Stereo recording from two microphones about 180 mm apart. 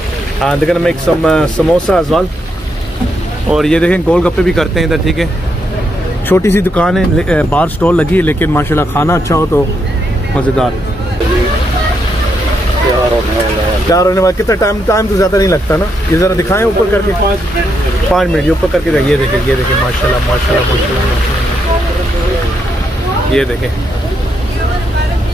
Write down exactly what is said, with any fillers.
हाँ, they're gonna make some uh, samosa as well. और ये देखें गोलगप्पे भी करते हैं इधर, ठीक है। छोटी सी दुकान है, बाहर स्टॉल लगी है, लेकिन माशाल्लाह खाना अच्छा हो तो मज़ेदार। तैयार होने वाला कितना टाइम टाइम तो ज़्यादा नहीं लगता ना। ये ज़रा दिखाएं ऊपर करके, पाँच मिनट ये ऊपर करके देखिए, देखें ये देखें माशाल्लाह माशाल्लाह माशाल्लाह, ये देखें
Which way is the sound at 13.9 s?
20° left (ahead or behind).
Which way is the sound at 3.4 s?
Centre (ahead or behind).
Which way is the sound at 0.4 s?
5° left (ahead or behind).